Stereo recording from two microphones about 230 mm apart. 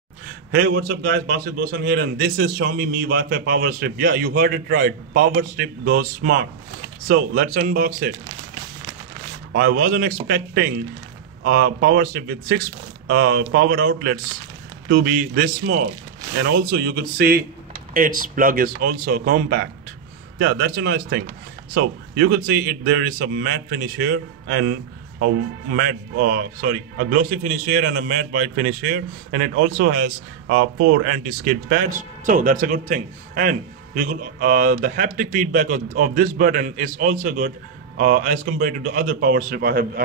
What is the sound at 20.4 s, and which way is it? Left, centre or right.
A man's voice, right.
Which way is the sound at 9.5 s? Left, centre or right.
Right.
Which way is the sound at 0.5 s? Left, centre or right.
Right.